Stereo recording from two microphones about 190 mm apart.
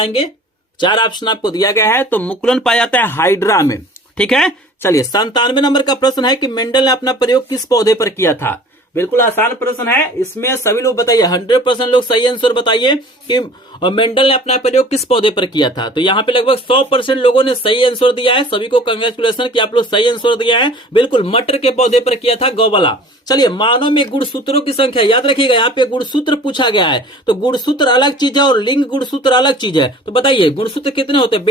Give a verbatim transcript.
आएंगे, चार ऑप्शन आपको दिया गया है। तो मुकुलन पाया जाता है हाइड्रा में, ठीक है। चलिए संतानवे नंबर का प्रश्न है कि मेंडल ने अपना प्रयोग किस पौधे पर किया था। बिल्कुल आसान प्रश्न है, इसमें सभी लोग बताइए, हंड्रेड परसेंट लोग सही आंसर बताइए कि मेंडल ने अपना प्रयोग किस पौधे पर किया था। तो यहाँ पे लगभग सौ परसेंट लोगों ने सही आंसर दिया है। सभी को कंग्रेचुलेशन कि आप लोग सही आंसर दिया है। बिल्कुल मटर के पौधे पर किया था, गौवला। चलिए मानव में गुणसूत्रों की संख्या याद रखिएगा, यहाँ पे गुणसूत्र पूछा गया है। तो गुणसूत्र अलग चीज है और लिंग गुणसूत्र अलग चीज है। तो बताइए गुणसूत्र कितने होते हैं?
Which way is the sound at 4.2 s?
Centre (ahead or behind).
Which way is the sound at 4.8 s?
15° left (ahead or behind).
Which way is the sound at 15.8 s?
25° left (ahead or behind).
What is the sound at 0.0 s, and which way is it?
Speech, 25° left (ahead or behind).